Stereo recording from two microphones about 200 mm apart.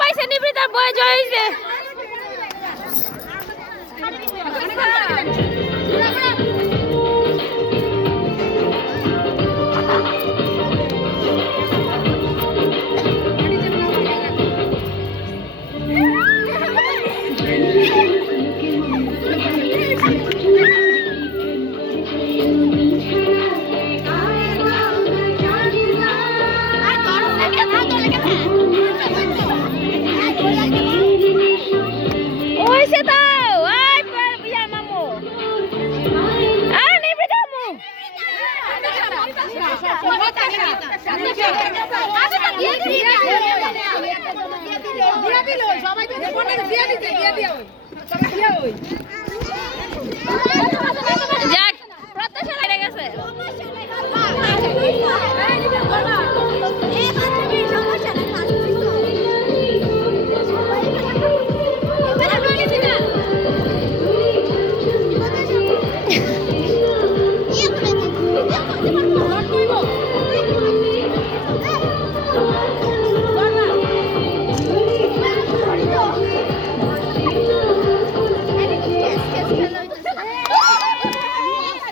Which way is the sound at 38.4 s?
45° left (ahead or behind).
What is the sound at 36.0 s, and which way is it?
Music, 55° left (ahead or behind).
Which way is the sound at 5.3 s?
55° left (ahead or behind).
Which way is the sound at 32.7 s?
5° left (ahead or behind).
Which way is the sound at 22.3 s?
55° left (ahead or behind).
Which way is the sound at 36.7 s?
Centre (ahead or behind).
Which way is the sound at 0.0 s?
Centre (ahead or behind).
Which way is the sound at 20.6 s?
60° left (ahead or behind).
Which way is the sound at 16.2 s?
55° left (ahead or behind).